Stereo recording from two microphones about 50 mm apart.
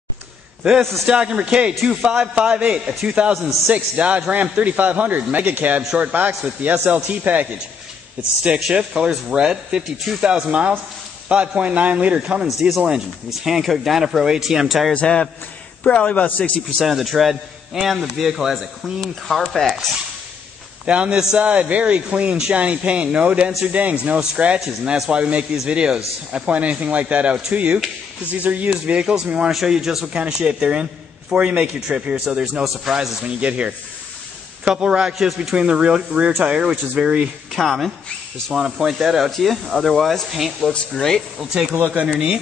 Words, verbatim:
This is stock number K two five five eight, a two thousand six Dodge Ram thirty-five hundred Mega Cab short box with the S L T package. It's stick shift, color's red, fifty-two thousand miles, five point nine liter Cummins diesel engine. These Hankook Dynapro A T M tires have probably about sixty percent of the tread, and the vehicle has a clean Carfax. Down this side, very clean, shiny paint, no dents or dings, no scratches, and that's why we make these videos. I point anything like that out to you, because these are used vehicles, and we want to show you just what kind of shape they're in before you make your trip here, so there's no surprises when you get here. Couple rock chips between the rear, rear tire, which is very common. Just want to point that out to you. Otherwise, paint looks great. We'll take a look underneath.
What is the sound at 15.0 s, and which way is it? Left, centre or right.
A man's voice, centre.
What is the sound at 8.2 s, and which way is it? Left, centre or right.
A man's voice, right.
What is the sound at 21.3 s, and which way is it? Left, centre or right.
A man's voice, right.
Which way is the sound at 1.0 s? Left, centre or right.
Centre.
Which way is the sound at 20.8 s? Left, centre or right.
Right.